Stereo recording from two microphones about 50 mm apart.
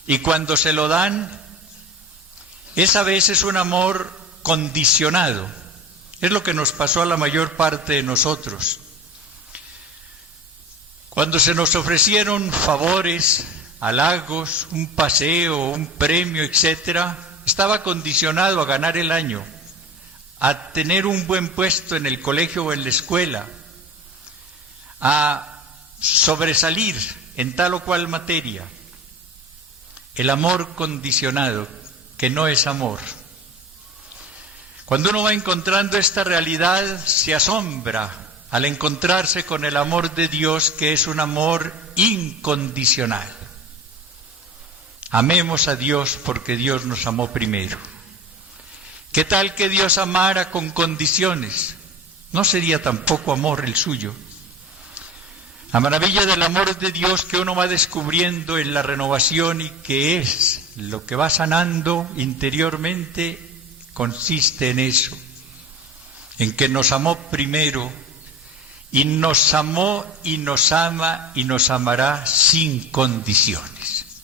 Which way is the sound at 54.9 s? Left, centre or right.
Right.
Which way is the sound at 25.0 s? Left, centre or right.
Right.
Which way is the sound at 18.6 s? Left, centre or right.
Right.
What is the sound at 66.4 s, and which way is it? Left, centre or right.
A man's voice, right.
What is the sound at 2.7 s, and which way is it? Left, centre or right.
A man's voice, right.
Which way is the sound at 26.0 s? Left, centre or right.
Right.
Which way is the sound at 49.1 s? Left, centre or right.
Right.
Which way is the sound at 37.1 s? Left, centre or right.
Right.